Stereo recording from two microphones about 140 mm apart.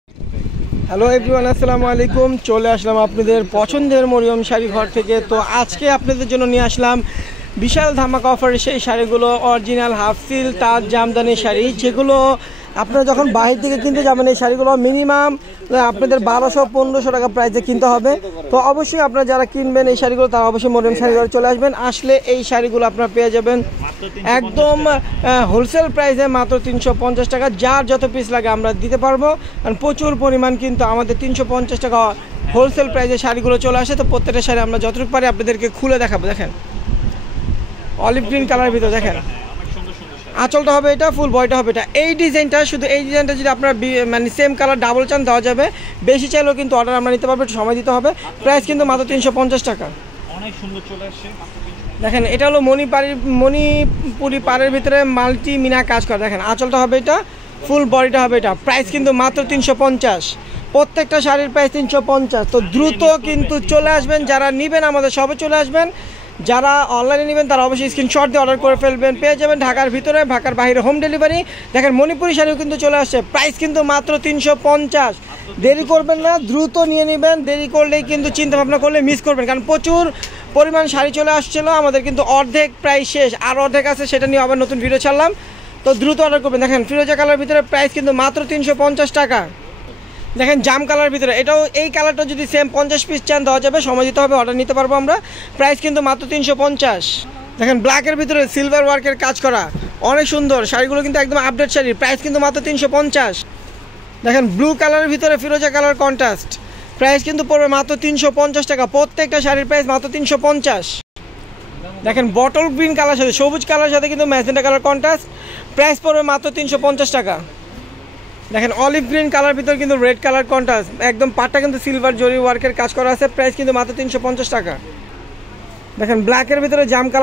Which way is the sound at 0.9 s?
5° left (ahead or behind).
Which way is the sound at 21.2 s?
20° right (ahead or behind).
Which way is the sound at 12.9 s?
25° right (ahead or behind).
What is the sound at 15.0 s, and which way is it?
Speech, 10° right (ahead or behind).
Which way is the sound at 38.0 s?
10° right (ahead or behind).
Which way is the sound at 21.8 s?
5° right (ahead or behind).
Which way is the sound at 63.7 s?
10° right (ahead or behind).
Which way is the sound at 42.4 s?
Centre (ahead or behind).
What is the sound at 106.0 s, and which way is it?
Speech, centre (ahead or behind).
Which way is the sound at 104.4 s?
Centre (ahead or behind).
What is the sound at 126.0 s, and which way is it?
Speech, 20° right (ahead or behind).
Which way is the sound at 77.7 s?
5° right (ahead or behind).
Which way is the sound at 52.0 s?
10° right (ahead or behind).